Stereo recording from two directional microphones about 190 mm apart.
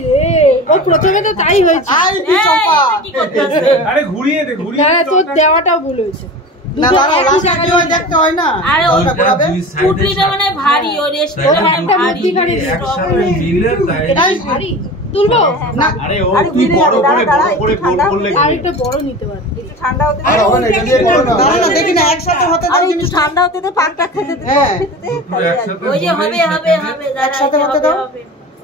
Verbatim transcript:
ও প্রথমে তো তাই হয়েছে। আরে ঘুরিয়ে দে ঘুরিয়ে না তোর দেওয়াটাও ভুল হয়েছে। না দাঁড়া লাস্টে কি হয় দেখতে হয় না। আরে ওটা ঘোরাবে পুটলিটা মানে ভারী ও রেস্টটা একটা মধ্যিখানে এটাই ভারী তুলবো না। আরে ও তুই বড় করে বড় করে গোল করলে আরেকটা বড় নিতে পার একটু ঠান্ডা হতে দে। হবে না যদি বড় না দাঁড়া না দেখি না একসাথে হতে দাও জিনিস ঠান্ডা হতে দে পাকটা খেতে দে খেতে দে ওই যে হবে হবে হবে একসাথে হতে দাও।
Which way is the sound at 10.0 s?
5° left (ahead or behind).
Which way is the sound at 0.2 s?
35° left (ahead or behind).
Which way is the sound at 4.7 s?
35° left (ahead or behind).